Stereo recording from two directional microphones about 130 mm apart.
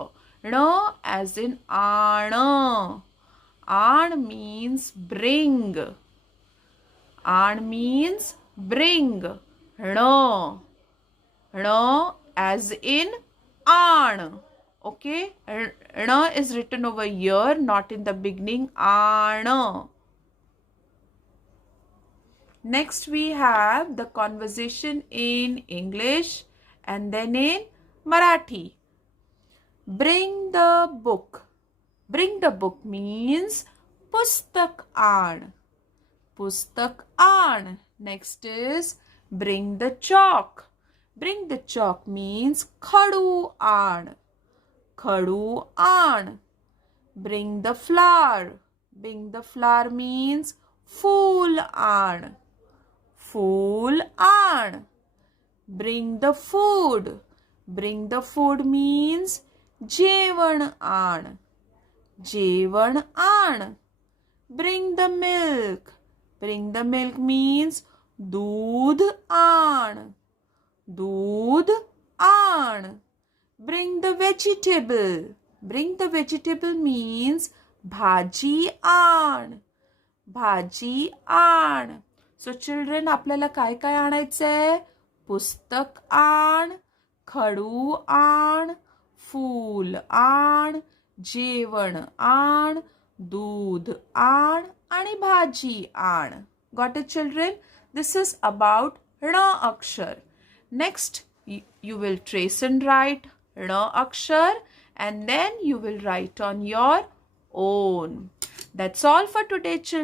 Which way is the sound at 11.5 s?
5° left (ahead or behind).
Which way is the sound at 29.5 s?
25° right (ahead or behind).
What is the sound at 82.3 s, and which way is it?
Speech, 15° left (ahead or behind).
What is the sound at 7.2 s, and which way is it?
A woman's voice, 10° left (ahead or behind).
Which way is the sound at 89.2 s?
30° left (ahead or behind).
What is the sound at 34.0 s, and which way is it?
A woman's voice, 40° left (ahead or behind).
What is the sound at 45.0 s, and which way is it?
A woman's voice, 30° right (ahead or behind).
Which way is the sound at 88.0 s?
30° left (ahead or behind).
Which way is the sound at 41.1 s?
15° right (ahead or behind).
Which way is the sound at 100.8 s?
5° left (ahead or behind).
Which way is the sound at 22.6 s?
20° left (ahead or behind).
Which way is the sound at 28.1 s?
Centre (ahead or behind).